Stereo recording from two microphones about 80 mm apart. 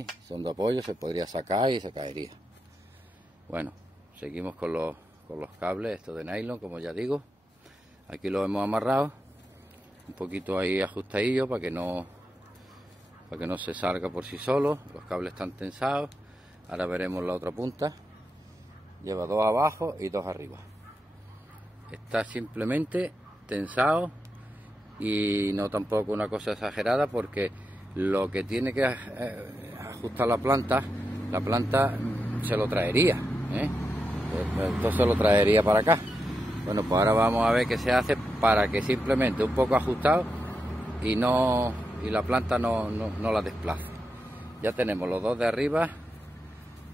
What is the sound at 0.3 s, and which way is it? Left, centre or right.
Speech, right.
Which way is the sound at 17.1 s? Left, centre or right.
Right.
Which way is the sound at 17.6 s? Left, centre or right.
Right.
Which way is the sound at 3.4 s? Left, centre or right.
Right.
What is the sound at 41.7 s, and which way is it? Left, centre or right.
Speech, centre.